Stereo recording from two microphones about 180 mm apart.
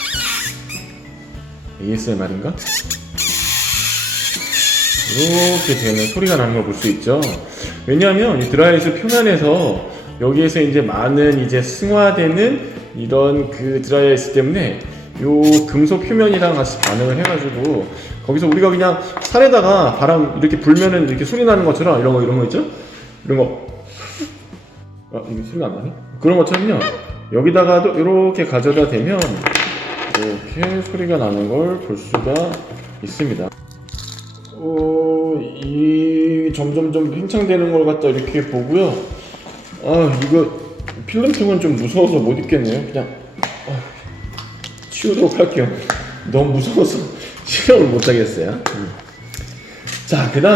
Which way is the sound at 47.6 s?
5° right (ahead or behind).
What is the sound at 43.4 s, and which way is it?
Music, 20° right (ahead or behind).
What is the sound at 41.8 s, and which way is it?
Speech, 10° right (ahead or behind).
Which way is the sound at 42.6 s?
5° left (ahead or behind).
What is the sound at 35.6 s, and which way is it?
Mantra, 10° right (ahead or behind).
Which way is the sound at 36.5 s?
15° right (ahead or behind).